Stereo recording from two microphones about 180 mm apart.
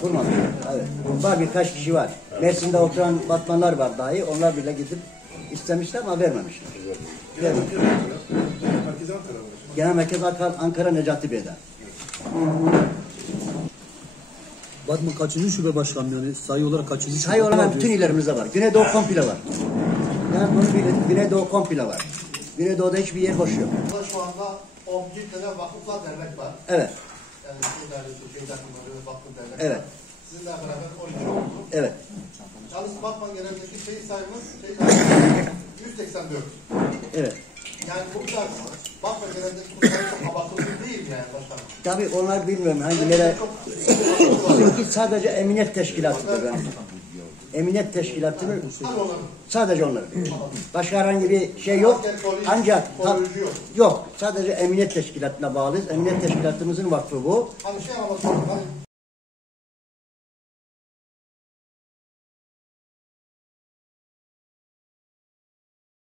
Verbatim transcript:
Vurmadı. Evet. Var birkaç kişi var. Mersin'de oturan Batmanlar var dahi. Onlar bile gidip istemişler ama vermemişler. Genel merkez Ankara. Genel merkez Ankara, Ankara Necati Bey'den. Batman kaçıncı şube başkanı yani sayı olarak kaçıncı şube? Sayı olarak bütün illerimizde var. Güneydoğu komple var. Yani bunu bilin. Güneydoğu komple var. Güneydoğu'da hiçbir yer boş yok. Şu anda on bir tane vakıflar dernek var. Evet. Yani Türkiye'den vakıf dernek evet. Var. Sizinle beraber on iki oldu. Evet. Yalnız Batman genelindeki şey sayımız şey yüz seksen dört. Evet. Yani burada Batman genelindeki bu sayı çok abartılı değil yani başkanım. Tabii onlar bilmiyorum hangileri. Çünkü sadece emniyet teşkilatıdır. Yani. Emniyet teşkilatını sadece onları. Başka herhangi bir şey yok. Ancak yok. Sadece emniyet teşkilatına bağlıyız. Emniyet teşkilatımızın vakfı bu. Hani şey anlatayım.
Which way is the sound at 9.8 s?
5° left (ahead or behind).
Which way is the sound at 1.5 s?
5° left (ahead or behind).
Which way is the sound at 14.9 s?
20° right (ahead or behind).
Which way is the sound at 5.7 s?
5° left (ahead or behind).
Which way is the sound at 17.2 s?
Centre (ahead or behind).